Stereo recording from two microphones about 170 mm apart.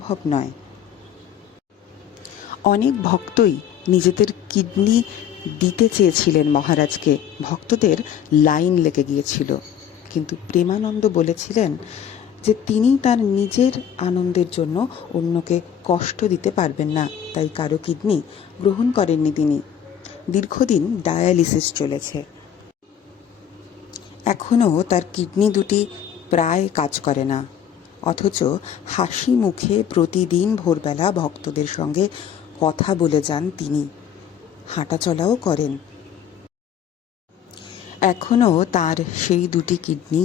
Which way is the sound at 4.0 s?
60° left (ahead or behind).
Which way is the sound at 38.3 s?
35° left (ahead or behind).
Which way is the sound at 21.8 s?
25° left (ahead or behind).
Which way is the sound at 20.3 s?
50° left (ahead or behind).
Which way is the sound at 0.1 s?
35° left (ahead or behind).